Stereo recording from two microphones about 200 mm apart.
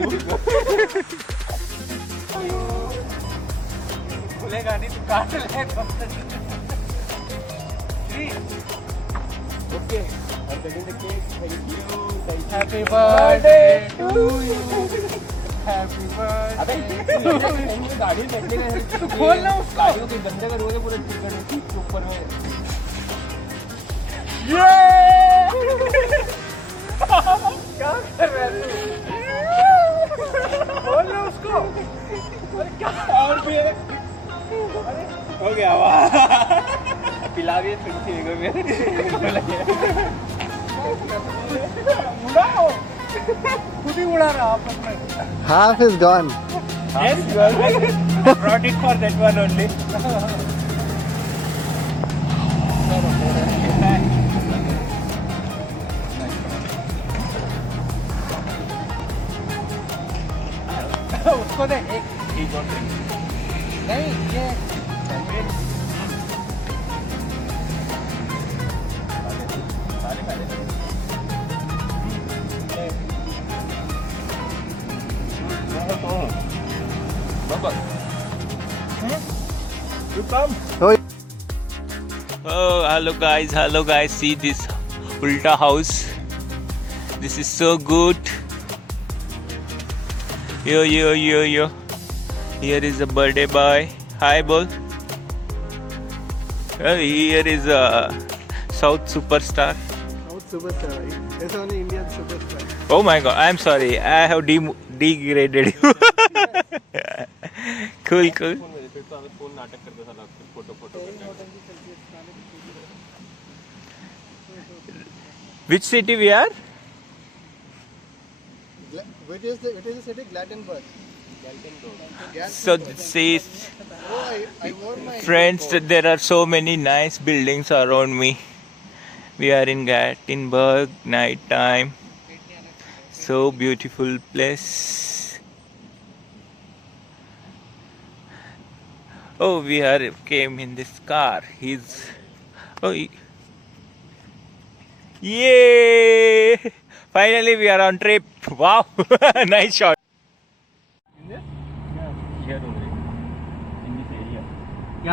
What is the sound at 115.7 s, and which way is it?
Speech, 25° right (ahead or behind).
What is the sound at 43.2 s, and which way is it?
Vehicle, 10° left (ahead or behind).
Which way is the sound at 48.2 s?
5° right (ahead or behind).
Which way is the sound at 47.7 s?
10° left (ahead or behind).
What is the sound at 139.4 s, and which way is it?
Speech, 10° right (ahead or behind).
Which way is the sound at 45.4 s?
25° left (ahead or behind).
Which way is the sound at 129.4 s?
Centre (ahead or behind).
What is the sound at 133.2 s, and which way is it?
Speech, 5° left (ahead or behind).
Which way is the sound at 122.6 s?
Centre (ahead or behind).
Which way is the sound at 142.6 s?
Centre (ahead or behind).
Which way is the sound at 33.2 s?
25° right (ahead or behind).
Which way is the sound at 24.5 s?
10° right (ahead or behind).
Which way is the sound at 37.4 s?
10° left (ahead or behind).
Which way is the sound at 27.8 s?
10° left (ahead or behind).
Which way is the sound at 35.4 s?
40° right (ahead or behind).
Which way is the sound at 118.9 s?
35° right (ahead or behind).